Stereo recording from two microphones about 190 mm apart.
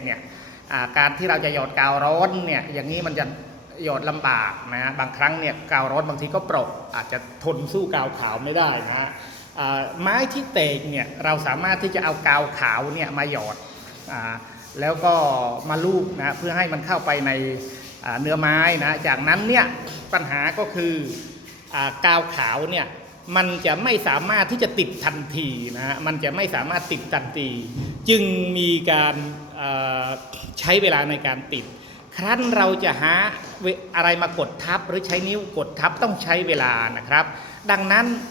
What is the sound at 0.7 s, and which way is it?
A man's voice, 15° right (ahead or behind).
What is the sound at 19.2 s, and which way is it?
A man's voice, 20° right (ahead or behind).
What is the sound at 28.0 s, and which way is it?
Mantra, 35° right (ahead or behind).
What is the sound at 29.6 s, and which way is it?
A man's voice, 30° right (ahead or behind).